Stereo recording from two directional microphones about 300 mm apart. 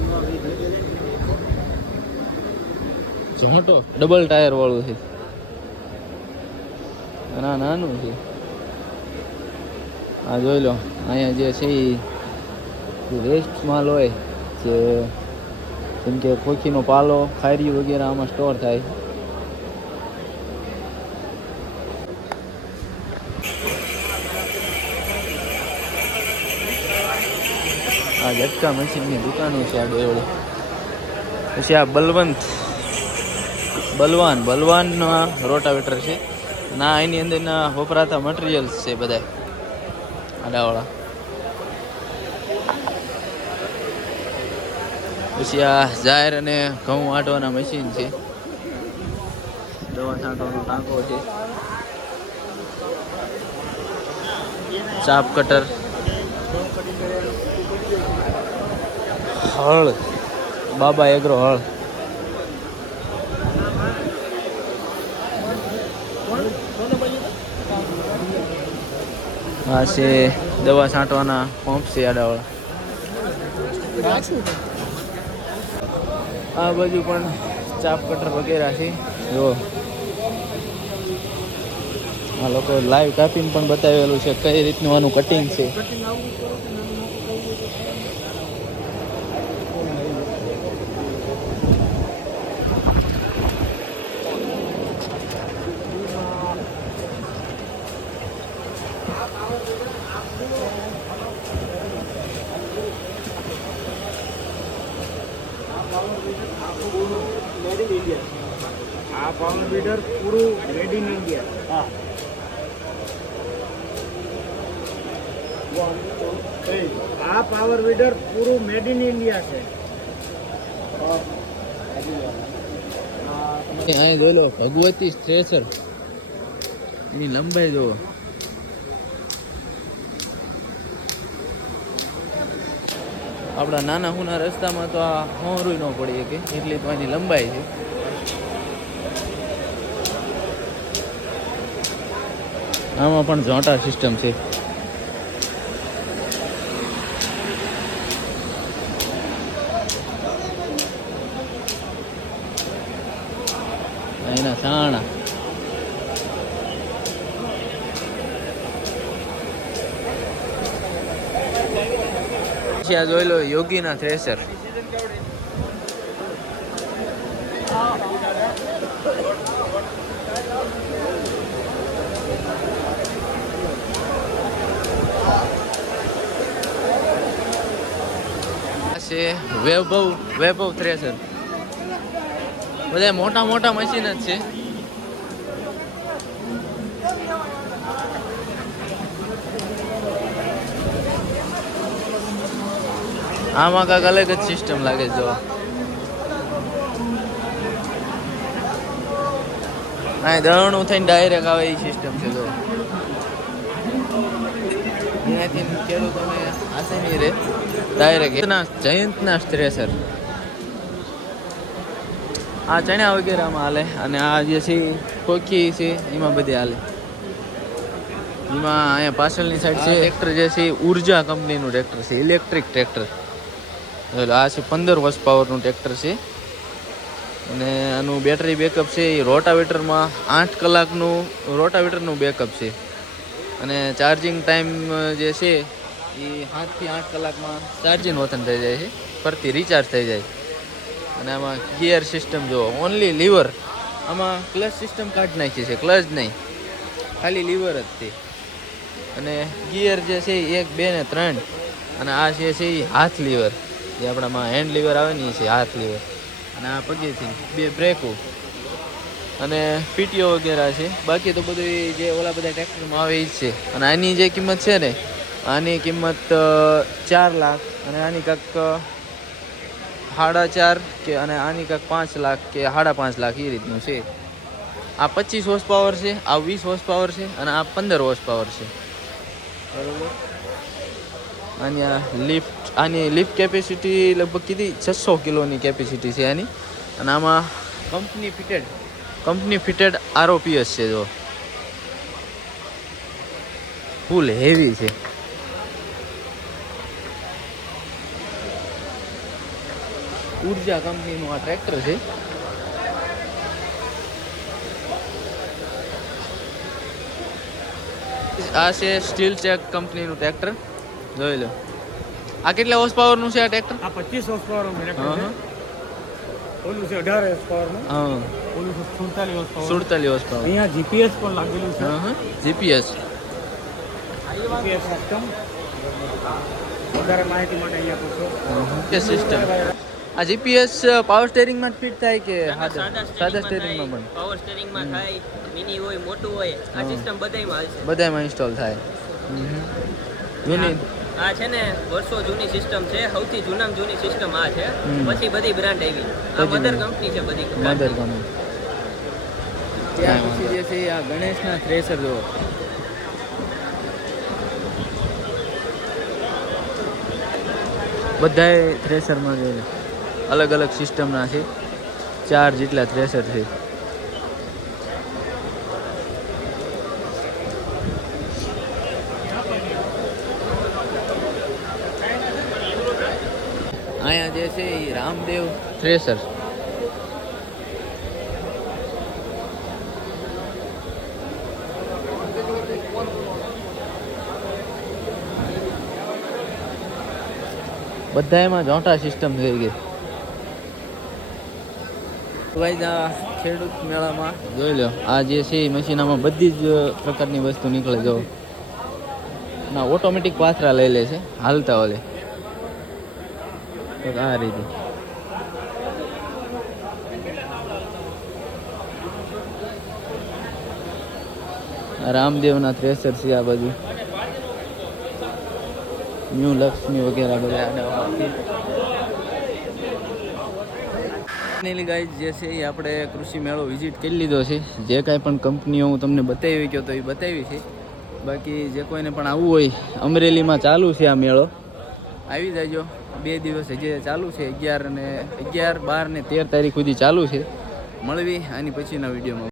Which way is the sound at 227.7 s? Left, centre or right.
Centre.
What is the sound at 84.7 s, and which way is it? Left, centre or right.
Speech, centre.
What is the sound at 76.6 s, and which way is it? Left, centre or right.
Speech, centre.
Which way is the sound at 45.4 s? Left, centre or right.
Centre.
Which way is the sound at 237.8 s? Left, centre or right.
Left.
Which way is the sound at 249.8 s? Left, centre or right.
Centre.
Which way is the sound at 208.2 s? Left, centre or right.
Centre.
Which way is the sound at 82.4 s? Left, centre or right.
Centre.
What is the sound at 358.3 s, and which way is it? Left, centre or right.
Speech, centre.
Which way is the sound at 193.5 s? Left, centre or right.
Centre.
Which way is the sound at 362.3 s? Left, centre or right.
Centre.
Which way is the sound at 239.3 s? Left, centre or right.
Centre.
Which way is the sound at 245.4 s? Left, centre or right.
Centre.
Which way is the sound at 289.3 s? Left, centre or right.
Centre.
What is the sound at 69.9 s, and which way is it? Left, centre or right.
Speech, centre.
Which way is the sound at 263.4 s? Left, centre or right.
Centre.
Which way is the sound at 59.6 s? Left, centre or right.
Centre.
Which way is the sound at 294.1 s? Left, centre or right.
Centre.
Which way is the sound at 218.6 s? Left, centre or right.
Centre.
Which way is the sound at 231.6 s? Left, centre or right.
Centre.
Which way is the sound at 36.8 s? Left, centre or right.
Centre.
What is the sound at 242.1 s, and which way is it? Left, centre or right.
Speech, centre.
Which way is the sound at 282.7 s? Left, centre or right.
Centre.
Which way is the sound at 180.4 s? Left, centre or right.
Centre.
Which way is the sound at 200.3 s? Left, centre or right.
Centre.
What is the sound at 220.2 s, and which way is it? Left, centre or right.
Speech, centre.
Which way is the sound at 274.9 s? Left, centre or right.
Centre.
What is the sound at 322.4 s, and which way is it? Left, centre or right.
Speech, centre.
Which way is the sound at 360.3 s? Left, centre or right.
Centre.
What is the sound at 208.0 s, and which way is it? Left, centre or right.
A man's voice, centre.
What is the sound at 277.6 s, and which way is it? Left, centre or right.
Speech, centre.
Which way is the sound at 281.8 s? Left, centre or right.
Centre.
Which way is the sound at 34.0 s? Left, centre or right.
Centre.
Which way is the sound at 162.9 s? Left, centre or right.
Centre.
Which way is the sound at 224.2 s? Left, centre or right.
Centre.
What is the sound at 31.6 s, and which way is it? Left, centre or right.
A man's voice, centre.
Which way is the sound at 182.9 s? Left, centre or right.
Centre.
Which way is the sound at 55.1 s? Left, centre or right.
Centre.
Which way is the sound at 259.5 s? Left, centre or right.
Centre.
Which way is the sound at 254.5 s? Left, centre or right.
Centre.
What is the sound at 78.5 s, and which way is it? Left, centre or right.
Speech, centre.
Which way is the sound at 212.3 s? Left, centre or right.
Centre.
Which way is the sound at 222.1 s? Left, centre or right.
Centre.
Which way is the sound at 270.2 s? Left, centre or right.
Centre.